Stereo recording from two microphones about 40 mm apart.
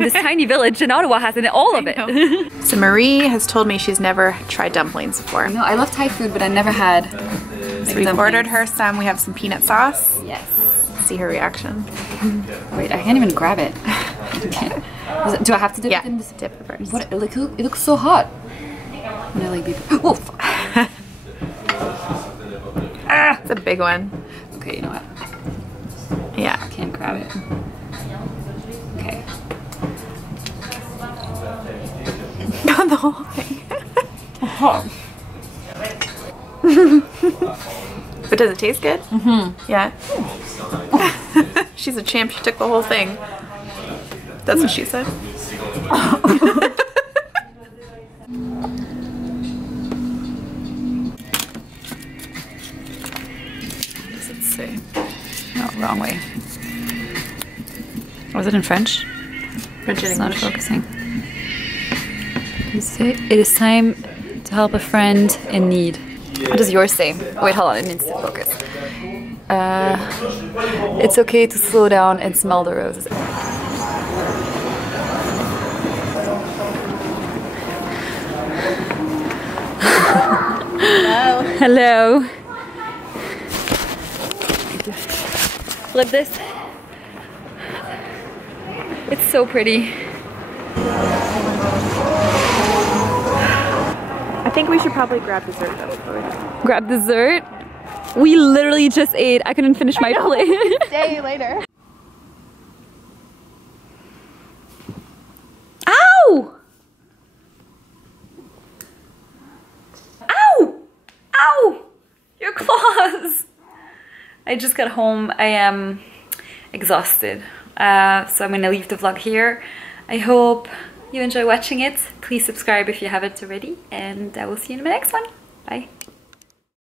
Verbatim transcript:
This tiny village in Ottawa has it, all of it. So Marie has told me she's never tried dumplings before. No, I love Thai food, but I never had So we ordered her some. We have some peanut sauce. Yes. Let's see her reaction. Wait, I can't even grab it. it do I have to dip yeah, it in this? Dip it first. What, like, it looks so hot. I'm gonna like be oh, fuck. Ah, it's a big one. Okay, you know what? Yeah. I can't grab it. Okay. Not the whole thing. Oh. But does it taste good? Mm-hmm. Yeah. She's a champ. She took the whole thing. That's what she said. What does it say? No, wrong way. Was it in French? French and English. It's not focusing. It is time to help a friend in need. What does yours say? Wait, hold on, it needs to focus. Uh, it's okay to slow down and smell the roses. Hello. Hello. Flip this. It's so pretty. I think we should probably grab dessert though. Grab dessert? We literally just ate. I couldn't finish my plate. Stay later. Ow! Ow! Ow! Your claws! I just got home. I am exhausted. Uh, so I'm gonna leave the vlog here. I hope you enjoy watching it. Please subscribe if you haven't already, and I will see you in my next one. Bye.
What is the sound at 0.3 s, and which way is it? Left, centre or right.
Speech, centre.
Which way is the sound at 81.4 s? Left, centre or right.
Centre.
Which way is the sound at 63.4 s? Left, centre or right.
Centre.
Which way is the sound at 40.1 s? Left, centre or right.
Centre.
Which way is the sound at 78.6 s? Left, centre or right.
Centre.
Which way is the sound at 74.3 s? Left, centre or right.
Centre.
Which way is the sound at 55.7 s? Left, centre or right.
Centre.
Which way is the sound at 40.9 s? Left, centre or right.
Centre.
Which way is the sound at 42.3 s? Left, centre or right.
Centre.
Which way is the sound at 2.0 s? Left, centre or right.
Centre.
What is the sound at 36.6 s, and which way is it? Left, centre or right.
Music, centre.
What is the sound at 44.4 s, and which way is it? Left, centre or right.
Speech, centre.